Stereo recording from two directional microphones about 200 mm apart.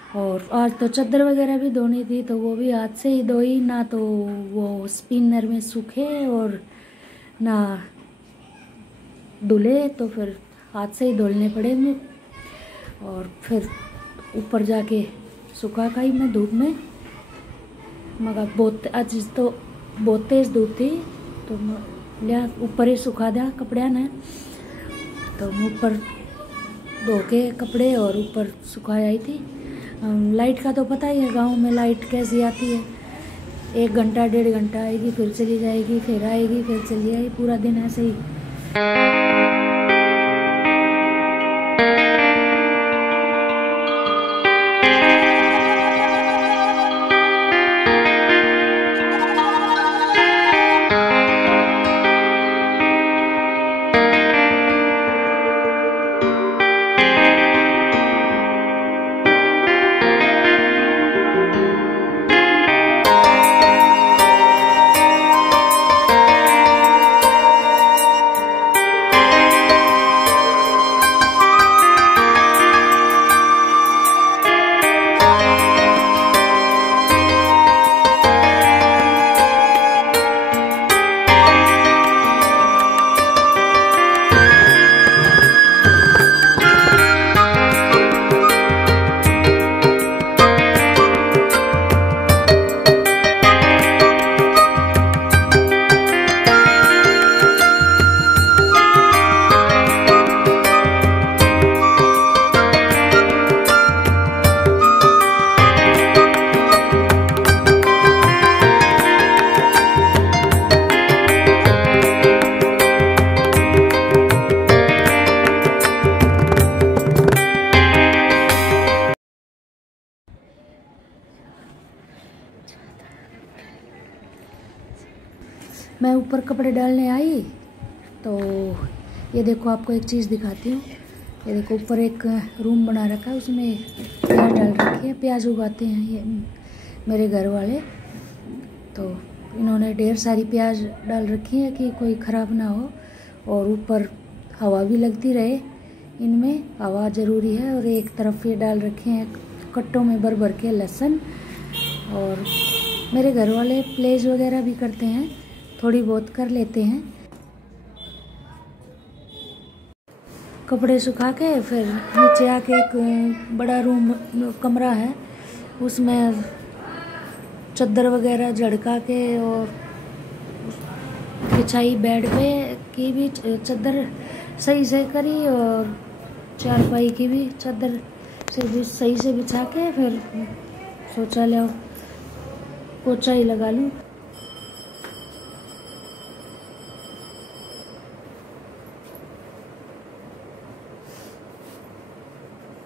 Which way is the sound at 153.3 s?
15° left (ahead or behind).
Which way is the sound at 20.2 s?
5° left (ahead or behind).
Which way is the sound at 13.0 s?
5° left (ahead or behind).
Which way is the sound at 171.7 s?
10° left (ahead or behind).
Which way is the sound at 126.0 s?
20° left (ahead or behind).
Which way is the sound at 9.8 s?
5° left (ahead or behind).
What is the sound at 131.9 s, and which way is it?
A woman's voice, 15° left (ahead or behind).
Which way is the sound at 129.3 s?
15° left (ahead or behind).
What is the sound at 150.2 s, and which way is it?
A woman's voice, 15° left (ahead or behind).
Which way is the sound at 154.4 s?
15° left (ahead or behind).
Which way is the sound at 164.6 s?
10° left (ahead or behind).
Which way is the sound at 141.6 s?
15° left (ahead or behind).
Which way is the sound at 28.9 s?
5° left (ahead or behind).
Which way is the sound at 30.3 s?
Centre (ahead or behind).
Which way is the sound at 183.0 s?
10° left (ahead or behind).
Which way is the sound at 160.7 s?
10° left (ahead or behind).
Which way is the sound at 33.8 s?
Centre (ahead or behind).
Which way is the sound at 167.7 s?
10° left (ahead or behind).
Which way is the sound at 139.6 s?
10° left (ahead or behind).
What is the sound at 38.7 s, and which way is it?
Music, centre (ahead or behind).